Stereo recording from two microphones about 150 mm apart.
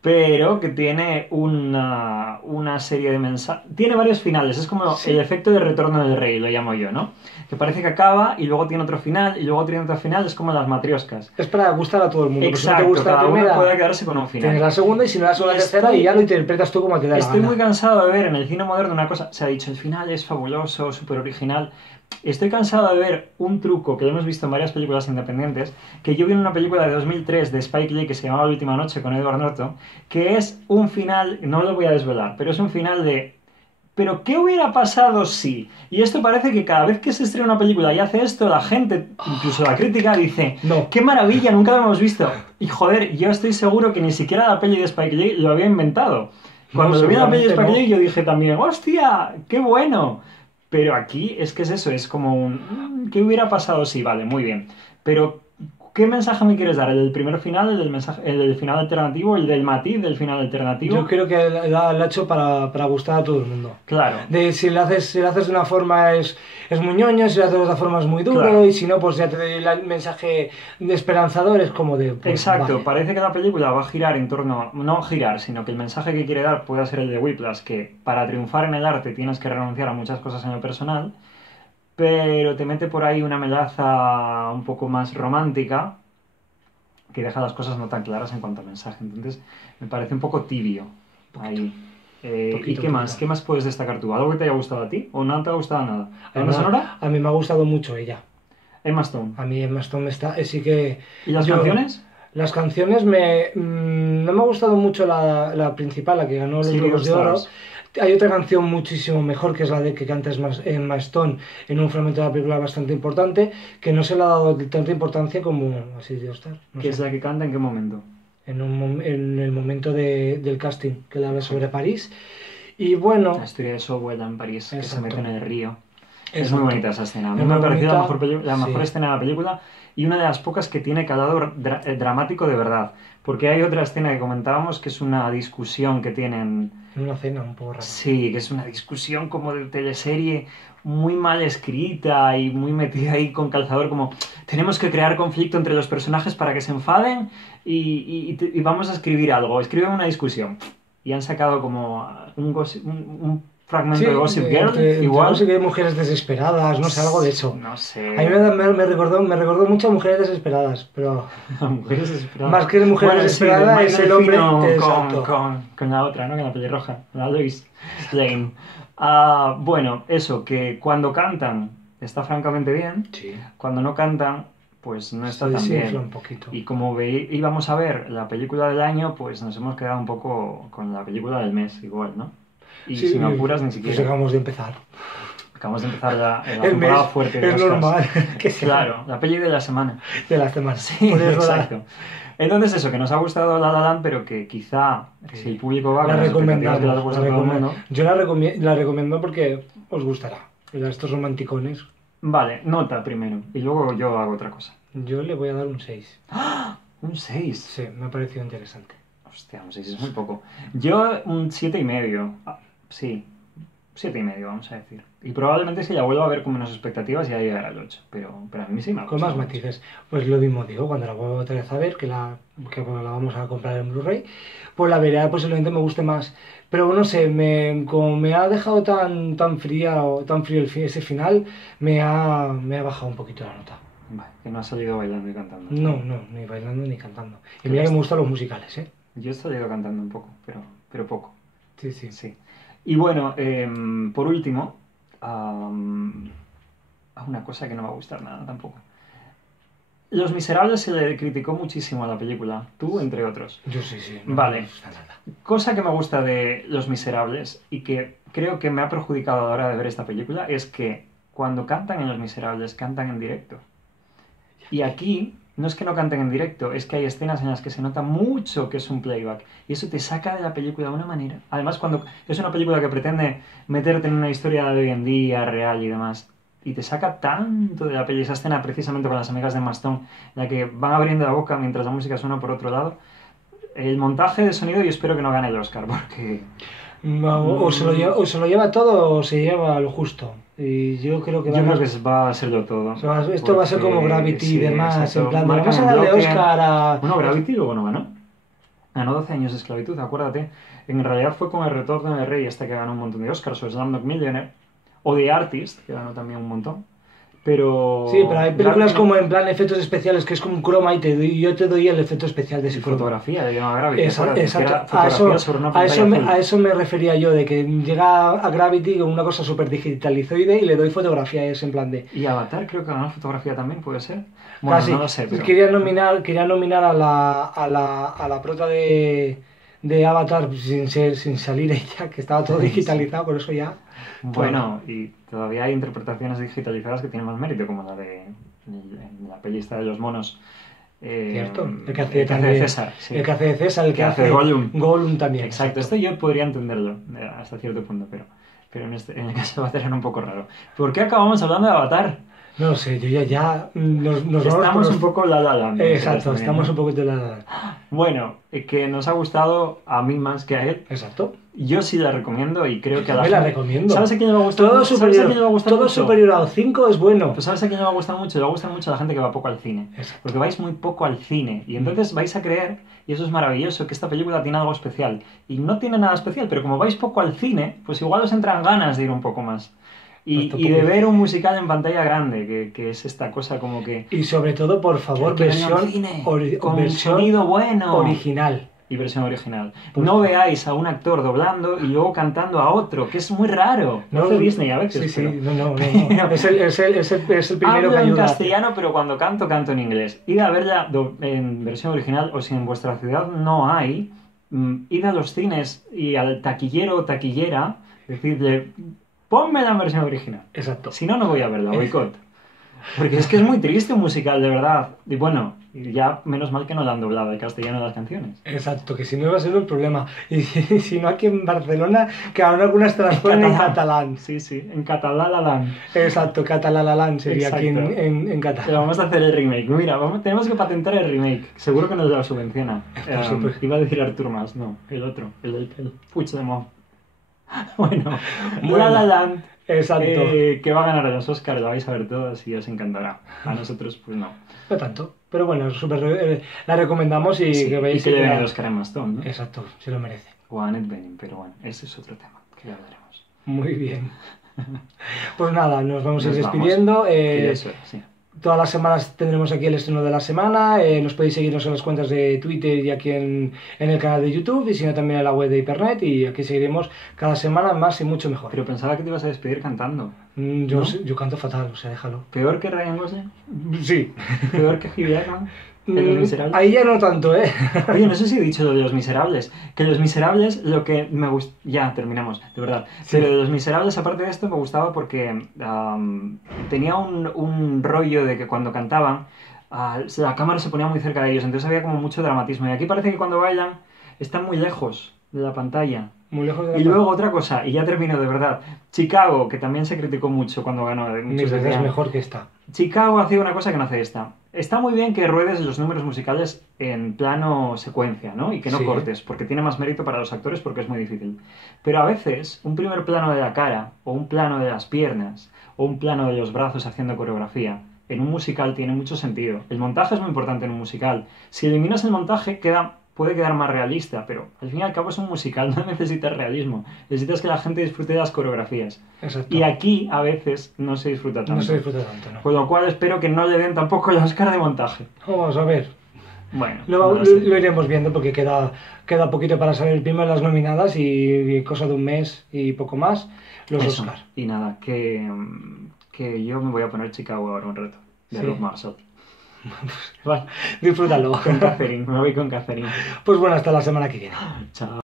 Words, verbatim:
pero que tiene una, una serie de mensajes. Tiene varios finales, es como sí. el efecto de Retorno del Rey, lo llamo yo, ¿no? Que parece que acaba y luego tiene otro final y luego tiene otro final, es como las matrioscas. Es para gustar a todo el mundo. Exacto, si no te gusta cada la primera, uno puede quedarse con un final. Tienes la segunda y si no la segunda, la tercera y ya lo interpretas tú como te da la gana. Estoy muy cansado de ver en el cine moderno una cosa, se ha dicho, el final es fabuloso, súper original. Estoy cansado de ver un truco que lo hemos visto en varias películas independientes, que yo vi en una película de dos mil tres de Spike Lee que se llamaba La Última Noche con Edward Norton, que es un final, no lo voy a desvelar, pero es un final de ¿pero qué hubiera pasado si? Y esto parece que cada vez que se estrena una película y hace esto, la gente, incluso la crítica, dice no. ¡qué maravilla! Nunca lo hemos visto. Y joder, yo estoy seguro que ni siquiera la peli de Spike Lee lo había inventado. Cuando no, lo vi en la peli de Spike Lee no. yo dije también ¡hostia! ¡Qué bueno! Pero aquí es que es eso, es como un... ¿qué hubiera pasado si? Vale, muy bien. Pero, ¿qué mensaje me quieres dar? ¿El del primer final, el del, mensaje, el del final alternativo, el del matiz del final alternativo? Yo creo que lo ha hecho para, para gustar a todo el mundo. Claro. De, si, lo haces, si lo haces de una forma es, es muy ñoño, si lo haces de otra forma es muy duro, claro. y si no, pues ya te doy el mensaje de esperanzador, es como de... Pues, exacto, vale. Parece que la película va a girar en torno... No girar, sino que el mensaje que quiere dar pueda ser el de Whiplash, que para triunfar en el arte tienes que renunciar a muchas cosas en lo personal, pero te mete por ahí una melaza un poco más romántica que deja las cosas no tan claras en cuanto a mensaje. Entonces, me parece un poco tibio. Ahí. Eh, poquito, ¿Y qué más? ¿Qué más puedes destacar tú? ¿Algo que te haya gustado a ti? ¿O no te ha gustado nada? ¿La sonora? A mí me ha gustado mucho ella. Emma Stone. A mí Emma Stone está... Sí que... ¿Y las yo, canciones? Las canciones me... Mmm, no me ha gustado mucho la, la principal, la que ganó los Globos de Oro. Hay otra canción muchísimo mejor, que es la de que canta Emma Stone en un fragmento de la película bastante importante, que no se le ha dado tanta importancia como a City of Stars. No ¿Qué sé. es la que canta en qué momento? En, un, en el momento de, del casting, que le habla sobre París. Y bueno... La historia de su abuela en París, que exacto. se mete en el río. Exacto. Es muy bonita esa escena. A mí me ha parecido la mejor, la mejor sí. escena de la película y una de las pocas que tiene calado dra dramático de verdad. Porque hay otra escena que comentábamos que es una discusión que tienen... Una cena un poco rara. Sí, que es una discusión como de teleserie muy mal escrita y muy metida ahí con calzador, como tenemos que crear conflicto entre los personajes para que se enfaden y, y, y, y vamos a escribir algo, escriben una discusión. Y han sacado como un, gossip, un, un fragmento sí, de Gossip Girl, entre, igual. No sé qué, Mujeres Desesperadas, no sé, algo de eso. No sé. A mí me, me, me, recordó, me recordó mucho a Mujeres Desesperadas, pero... Mujeres Desesperadas. Más que de Mujeres bueno, Desesperadas sí, es el hombre... Con, con, con la otra, ¿no? Con la pelirroja, la Lois Lane. Uh, bueno, eso, que cuando cantan está francamente bien, sí. cuando no cantan, pues no está sí, tan sí, bien. Un poquito. Y como ve, íbamos a ver la película del año, pues nos hemos quedado un poco con la película del mes, igual, ¿no? Y sí, si me apuras ni siquiera... Pues acabamos de empezar. Acabamos de empezar la, la el temporada mes, fuerte de es normal. Que claro, la peli de la semana. De la semana, sí, por eso exacto. La... Entonces eso, que nos ha gustado La La Land, pero que quizá, sí. si el público va... La recomendamos. La la recomend... Yo la, recom... la recomiendo porque os gustará. Estos romanticones. Vale, nota primero. Y luego yo hago otra cosa. Yo le voy a dar un seis. ¡Ah! ¿Un seis? Sí, me ha parecido interesante. Hostia, un seis es muy poco. Yo un siete y medio. Ah, sí, siete y medio, vamos a decir. Y probablemente si la vuelvo a ver con menos expectativas ya llegará al ocho. Pero, pero a mí sí me ha gustado. Con más matices. Pues lo mismo digo, cuando la vuelvo otra vez a ver, que la, que la vamos a comprar en Blu-ray, pues la veré, posiblemente me guste más. Pero no sé, me, como me ha dejado tan, tan fría o tan frío el, ese final, me ha, me ha bajado un poquito la nota. Vale, que no ha salido bailando y cantando. No, no, ni bailando ni cantando. Y mira que me gustan los musicales, ¿eh? Yo he salido cantando un poco, pero, pero poco. Sí, sí. sí. Y bueno, eh, por último, um, una cosa que no me va a gustar nada tampoco. Los Miserables se le criticó muchísimo a la película, tú entre otros. Yo sí, sí. No vale. Cosa que me gusta de Los Miserables y que creo que me ha perjudicado a la hora de ver esta película es que cuando cantan en Los Miserables, cantan en directo. Y aquí... No es que no canten en directo, es que hay escenas en las que se nota mucho que es un playback. Y eso te saca de la película de una manera. Además, cuando es una película que pretende meterte en una historia de hoy en día, real y demás, y te saca tanto de la peli. Esa escena precisamente con las amigas de Emma Stone, en la que van abriendo la boca mientras la música suena por otro lado, El montaje de sonido, yo espero que no gane el Oscar, porque... No, o, se lo lleva, o se lo lleva todo o se lleva lo justo. Y yo creo que va, yo creo que va a serlo todo. O sea, esto va a ser como Gravity y sí, demás. Exacto. En plan, vamos a darle Oscar a... Bueno, Gravity luego no ganó. Ganó doce años de esclavitud, acuérdate. En realidad fue con El Retorno del Rey este que ganó un montón de Oscars, o Slumdog Millionaire, o The Artist, que ganó también un montón. Pero... Sí, pero hay películas como en plan efectos especiales, que es como un croma y te doy, yo te doy el efecto especial de ese croma. Fotografía, de Gravity. Exacto, exacto. A, eso, sobre una a, eso me, a eso me refería yo, de que llega a Gravity con una cosa súper digitalizoide y le doy fotografía, es en plan de... Y Avatar creo que ganó fotografía también, ¿puede ser? Bueno, casi. No lo sé, pero... Quería nominar, quería nominar a la, a la, a la prota de... de Avatar sin ser, sin salir ella, que estaba todo digitalizado, por eso ya... Bueno, y todavía hay interpretaciones digitalizadas que tienen más mérito, como la de la pelista de los monos. Eh, Cierto, el que hace, el que hace de César. Sí. El que hace de César, el que, que hace de Gollum. Gollum también. Exacto, exacto, esto yo podría entenderlo hasta cierto punto, pero, pero en, este, en el caso de Avatar era un poco raro. ¿Por qué acabamos hablando de Avatar? No sé, yo ya, ya nos, nos estamos los... un poco la la la. Exacto, estamos un poquito la la la. Bueno, que nos ha gustado a mí más que a él. Exacto. Yo sí la recomiendo y creo que a la gente... la recomiendo. ¿Sabes a quién le va a gustar? Todo superior, le va a gustar todo superior al cinco es bueno. Pues ¿sabes a quién le va a gustar mucho? Le va a gustar mucho a la gente que va poco al cine. Exacto. Porque vais muy poco al cine y entonces vais a creer, y eso es maravilloso, que esta película tiene algo especial. Y no tiene nada especial, pero como vais poco al cine, pues igual os entran ganas de ir un poco más. Y, y de ver un musical en pantalla grande, que, que es esta cosa como que... Y sobre todo, por favor, versión, cine, ori con versión sonido bueno. Original. Y versión original. Por no favor. Veáis a un actor doblando y luego cantando a otro, que es muy raro. No hace Disney a veces. Sí, pero... sí, no, no, no. no. es, el, es, el, es, el, es el primero Hablo que ayuda. en castellano, pero cuando canto, canto en inglés. Id a verla en versión original, o si en vuestra ciudad no hay, id a los cines y al taquillero o taquillera, decirle... Ponme la versión original. Exacto. Si no, no voy a verla, boicot. Porque es que es muy triste un musical, de verdad. Y bueno, ya menos mal que no la han doblado el castellano las canciones. Exacto, que si no va a ser un problema. Y si, si no, aquí en Barcelona, que ahora algunas te las ponen en catalán. Sí, sí, en catalán. Exacto, catalán sería Exacto. aquí en, en, en catalán. Pero vamos a hacer el remake. Mira, vamos, tenemos que patentar el remake. Seguro que nos lo subvenciona. Um, iba a decir Artur Mas, no, el otro, el del el Puigdemont. Bueno, bueno, La La Land, exacto. Eh, que va a ganar a los Oscars, lo vais a ver todas y os encantará. A nosotros, pues no. No tanto, pero bueno, super, eh, la recomendamos y sí, que veáis. Y que le den el Oscar a Emma Stone, ¿no? Exacto, se lo merece. O a Annette Bening, pero bueno, ese es otro tema, que ya hablaremos. Muy bien. Pues nada, nos vamos nos a ir despidiendo. Vamos, eh, eso, sí. Todas las semanas tendremos aquí el estreno de la semana, eh, nos podéis seguirnos en las cuentas de Twitter y aquí en, en el canal de YouTube, y si no también en la web de Hipernet, y aquí seguiremos cada semana más y mucho mejor. Pero pensaba que te ibas a despedir cantando. Mm, yo, ¿no? yo canto fatal, o sea, déjalo. ¿Peor que Ryan Gosling? Sí. ¿Peor que Hugh Jackman? ¿De Los Miserables? Ahí ya no tanto, ¿eh? Oye, no sé si he dicho lo de Los Miserables. Que Los Miserables, lo que me gusta... Ya, terminamos, de verdad. Sí. Pero de Los Miserables, aparte de esto, me gustaba porque um, tenía un, un rollo de que cuando cantaban, uh, la cámara se ponía muy cerca de ellos, entonces había como mucho dramatismo. Y aquí parece que cuando bailan, están muy lejos de la pantalla. Muy lejos de la y luego pantalla. Otra cosa, y ya termino de verdad. Chicago, que también se criticó mucho cuando ganó. Muchos decían, es mejor que esta. Chicago hacía una cosa que no hace esta. Está muy bien que ruedes los números musicales en plano secuencia, ¿no? Y que no sí. cortes, porque tiene más mérito para los actores porque es muy difícil. Pero a veces, un primer plano de la cara, o un plano de las piernas, o un plano de los brazos haciendo coreografía, en un musical tiene mucho sentido. El montaje es muy importante en un musical. Si eliminas el montaje, queda... puede quedar más realista, pero al fin y al cabo es un musical, no necesitas realismo, necesitas que la gente disfrute de las coreografías. Exacto. Y aquí a veces no se disfruta tanto. No se disfruta tanto, no. Por lo cual espero que no le den tampoco el Oscar de montaje. Vamos a ver. Bueno, lo, no lo, lo iremos viendo porque queda, queda poquito para saber primero las nominadas y, y cosa de un mes y poco más, los Eso. Oscar. Y nada, que, que yo me voy a poner Chicago ahora un reto, de sí. Rob Marshall. Vale, disfrútalo. Con Catherine, me voy con Catherine. Pues bueno, hasta la semana que viene. Chao.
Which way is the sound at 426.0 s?
10° right (ahead or behind).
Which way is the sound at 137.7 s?
25° left (ahead or behind).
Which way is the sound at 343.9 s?
20° left (ahead or behind).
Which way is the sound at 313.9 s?
10° right (ahead or behind).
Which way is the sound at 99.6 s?
5° right (ahead or behind).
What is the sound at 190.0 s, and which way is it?
Speech, 10° right (ahead or behind).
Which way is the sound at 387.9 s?
5° right (ahead or behind).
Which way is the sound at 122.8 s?
5° right (ahead or behind).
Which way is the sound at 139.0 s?
25° left (ahead or behind).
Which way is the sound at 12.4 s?
25° left (ahead or behind).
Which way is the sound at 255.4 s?
25° left (ahead or behind).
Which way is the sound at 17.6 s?
25° left (ahead or behind).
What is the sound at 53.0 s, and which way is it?
Speech, 25° left (ahead or behind).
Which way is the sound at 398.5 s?
25° left (ahead or behind).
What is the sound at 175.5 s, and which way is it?
Speech, 10° right (ahead or behind).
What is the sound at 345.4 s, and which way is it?
Speech, 25° left (ahead or behind).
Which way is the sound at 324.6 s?
5° right (ahead or behind).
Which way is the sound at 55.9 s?
25° left (ahead or behind).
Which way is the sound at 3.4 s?
20° left (ahead or behind).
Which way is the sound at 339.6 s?
25° left (ahead or behind).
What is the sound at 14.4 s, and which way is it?
A man's voice, 10° right (ahead or behind).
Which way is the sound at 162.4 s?
5° right (ahead or behind).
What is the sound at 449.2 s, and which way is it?
Speech, 10° right (ahead or behind).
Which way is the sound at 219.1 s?
10° right (ahead or behind).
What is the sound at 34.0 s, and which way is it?
Speech, 25° left (ahead or behind).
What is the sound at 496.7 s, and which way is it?
Speech, 20° left (ahead or behind).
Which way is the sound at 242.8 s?
25° left (ahead or behind).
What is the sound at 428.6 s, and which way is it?
Speech, 20° left (ahead or behind).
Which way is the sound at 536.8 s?
5° right (ahead or behind).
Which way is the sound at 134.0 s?
25° left (ahead or behind).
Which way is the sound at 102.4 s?
5° right (ahead or behind).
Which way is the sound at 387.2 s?
25° left (ahead or behind).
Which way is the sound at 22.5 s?
25° left (ahead or behind).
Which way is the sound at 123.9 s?
5° left (ahead or behind).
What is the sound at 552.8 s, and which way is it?
Speech, 5° right (ahead or behind).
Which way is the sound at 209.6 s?
20° left (ahead or behind).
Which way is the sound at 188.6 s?
25° left (ahead or behind).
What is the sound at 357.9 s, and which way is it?
Speech, 25° left (ahead or behind).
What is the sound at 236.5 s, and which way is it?
Speech, 10° right (ahead or behind).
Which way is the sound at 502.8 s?
25° left (ahead or behind).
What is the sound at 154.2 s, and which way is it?
Speech, 25° left (ahead or behind).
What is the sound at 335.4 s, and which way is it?
Speech, 25° left (ahead or behind).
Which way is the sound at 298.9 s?
20° left (ahead or behind).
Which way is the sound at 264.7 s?
25° left (ahead or behind).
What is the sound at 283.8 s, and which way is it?
Speech, 20° left (ahead or behind).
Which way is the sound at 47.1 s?
25° left (ahead or behind).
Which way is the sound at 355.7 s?
5° right (ahead or behind).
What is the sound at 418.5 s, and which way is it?
Speech, 10° right (ahead or behind).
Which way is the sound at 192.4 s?
25° left (ahead or behind).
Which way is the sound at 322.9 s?
25° left (ahead or behind).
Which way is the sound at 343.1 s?
10° right (ahead or behind).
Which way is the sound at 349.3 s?
25° left (ahead or behind).